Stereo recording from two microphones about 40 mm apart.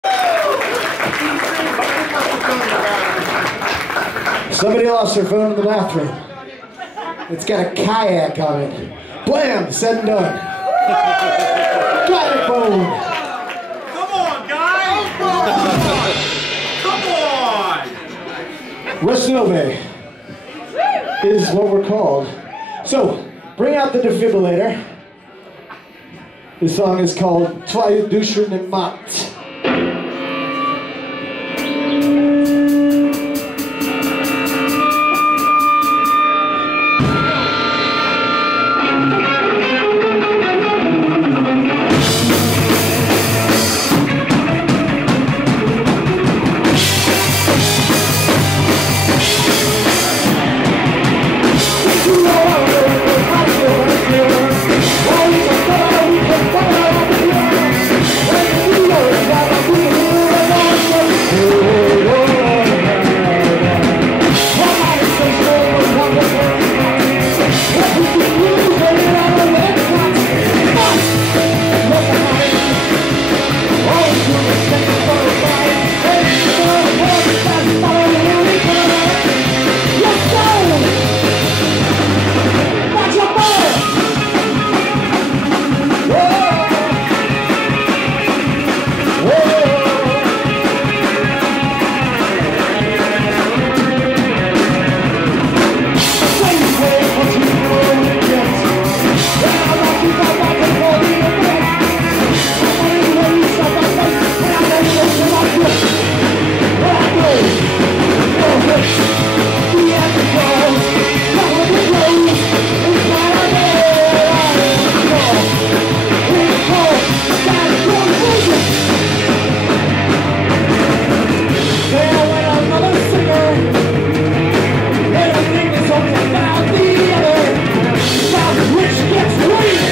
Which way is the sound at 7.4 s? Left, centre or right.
Right.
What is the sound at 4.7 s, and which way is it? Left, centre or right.
Speech, right.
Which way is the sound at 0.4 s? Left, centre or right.
Centre.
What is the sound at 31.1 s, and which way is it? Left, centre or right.
Music, centre.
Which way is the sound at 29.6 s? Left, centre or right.
Centre.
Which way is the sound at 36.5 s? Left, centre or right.
Right.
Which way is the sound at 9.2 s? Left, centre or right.
Right.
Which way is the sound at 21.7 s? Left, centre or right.
Right.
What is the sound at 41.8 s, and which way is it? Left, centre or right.
Music, centre.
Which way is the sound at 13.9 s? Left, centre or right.
Centre.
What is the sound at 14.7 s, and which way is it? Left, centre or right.
Chatter, centre.